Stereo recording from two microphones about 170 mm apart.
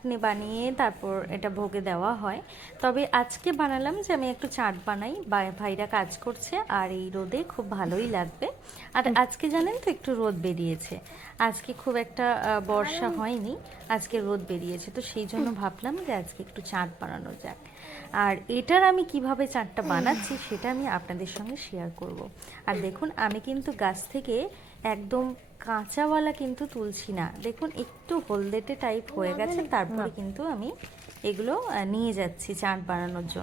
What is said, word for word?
বানিয়ে তারপর এটা ভোগে দেওয়া হয়। তবে আজকে বানালাম যে আমি একটু চাট বানাই, ভাইরা কাজ করছে আর এই রোদে খুব ভালোই লাগবে। আর আজকে জানেন তো একটু রোদ বেরিয়েছে, আজকে খুব একটা বর্ষা হয়নি, আজকে রোদ বেরিয়েছে, তো সেই জন্য ভাবলাম যে আজকে একটু চাট বানানো যাক। আর এটার আমি কিভাবে চাটটা বানাচ্ছি সেটা আমি আপনাদের সঙ্গে শেয়ার করব। আর দেখুন আমি কিন্তু গাছ থেকে একদম কাঁচাওয়ালা কিন্তু তুলছি না, দেখুন একটু হলদেটে টাইপ হয়ে গেছে, তারপরে কিন্তু আমি এগুলো নিয়ে যাচ্ছি চাট বানানোর জন্য।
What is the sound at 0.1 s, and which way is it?
A woman's voice, 10° right (ahead or behind).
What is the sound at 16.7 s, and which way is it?
A woman's voice, 5° right (ahead or behind).